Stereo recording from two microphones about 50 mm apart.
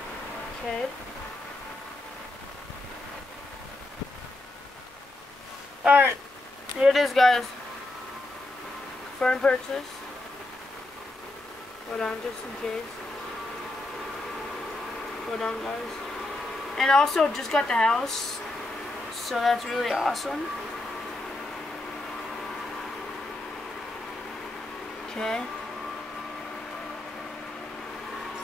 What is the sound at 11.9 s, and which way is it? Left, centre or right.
Speech, centre.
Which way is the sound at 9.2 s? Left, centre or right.
Centre.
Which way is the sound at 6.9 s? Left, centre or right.
Centre.